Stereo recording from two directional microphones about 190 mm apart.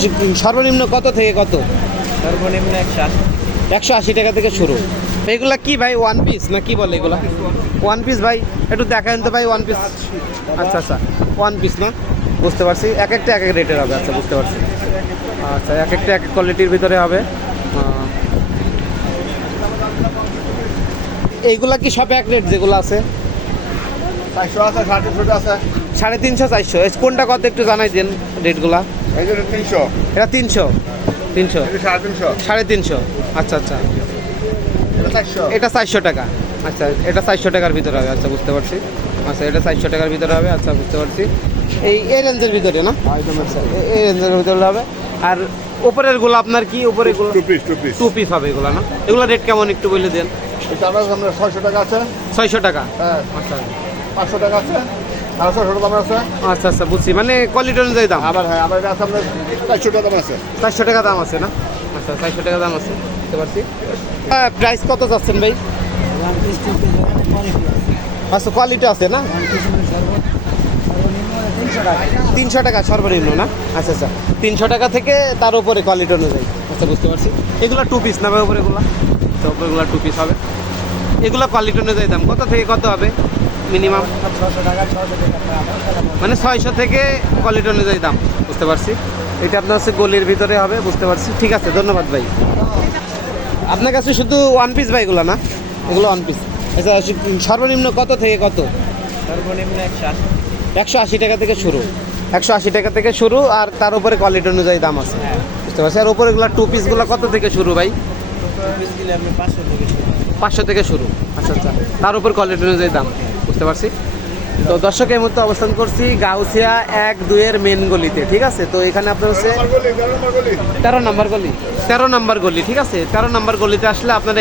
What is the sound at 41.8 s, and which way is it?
Speech, 20° left (ahead or behind).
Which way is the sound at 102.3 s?
15° left (ahead or behind).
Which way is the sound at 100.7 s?
30° left (ahead or behind).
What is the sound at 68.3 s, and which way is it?
Speech, 20° left (ahead or behind).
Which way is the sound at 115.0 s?
15° left (ahead or behind).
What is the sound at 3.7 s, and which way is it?
Speech, 30° left (ahead or behind).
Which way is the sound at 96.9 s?
35° left (ahead or behind).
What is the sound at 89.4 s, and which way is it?
Speech, 15° left (ahead or behind).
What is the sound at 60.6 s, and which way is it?
Speech, 15° left (ahead or behind).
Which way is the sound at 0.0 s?
20° left (ahead or behind).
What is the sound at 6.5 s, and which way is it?
Speech, 30° left (ahead or behind).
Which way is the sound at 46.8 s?
15° right (ahead or behind).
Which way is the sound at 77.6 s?
20° left (ahead or behind).